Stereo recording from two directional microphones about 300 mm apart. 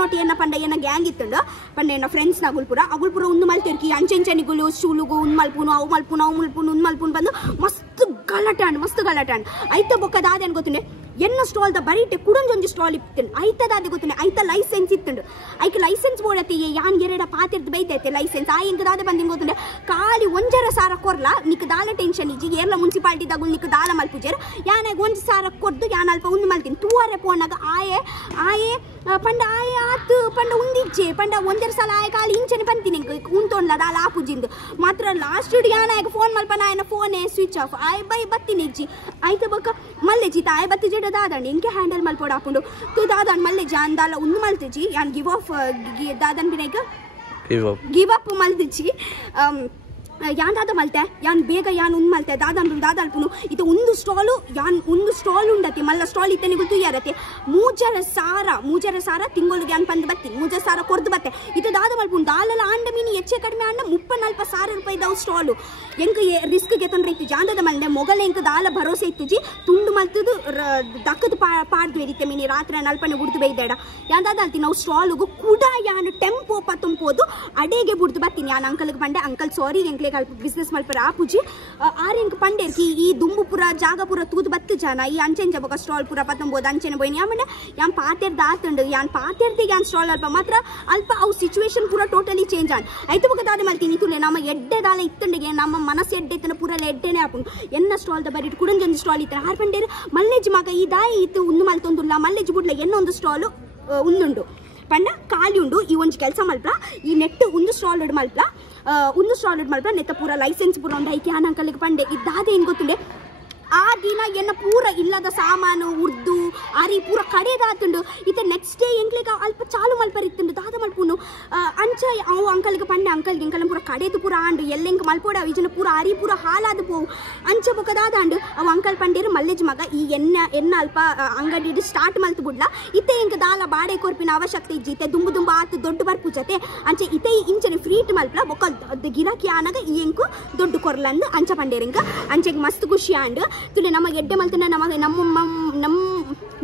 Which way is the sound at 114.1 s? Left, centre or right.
Centre.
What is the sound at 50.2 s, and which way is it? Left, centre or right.
A woman's voice, centre.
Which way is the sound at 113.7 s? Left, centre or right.
Centre.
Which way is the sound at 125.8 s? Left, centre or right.
Centre.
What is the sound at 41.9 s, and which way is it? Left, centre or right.
A woman's voice, centre.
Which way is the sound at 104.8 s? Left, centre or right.
Centre.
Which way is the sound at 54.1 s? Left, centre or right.
Centre.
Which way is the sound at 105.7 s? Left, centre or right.
Centre.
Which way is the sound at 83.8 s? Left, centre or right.
Centre.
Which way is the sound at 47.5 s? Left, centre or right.
Centre.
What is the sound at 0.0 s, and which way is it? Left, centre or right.
A woman's voice, centre.